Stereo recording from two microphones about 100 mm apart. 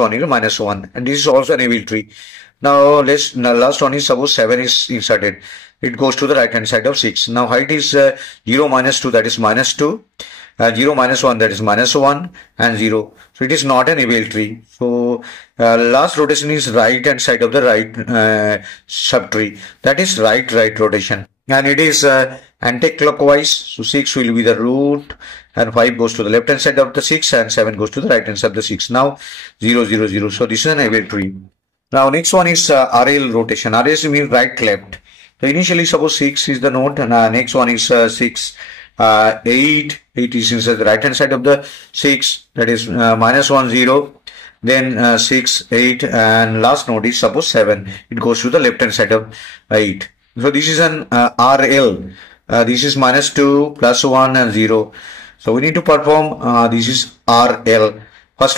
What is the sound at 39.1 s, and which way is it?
Speech, 35° left (ahead or behind).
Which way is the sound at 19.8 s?
35° left (ahead or behind).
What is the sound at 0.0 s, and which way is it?
Speech, 35° left (ahead or behind).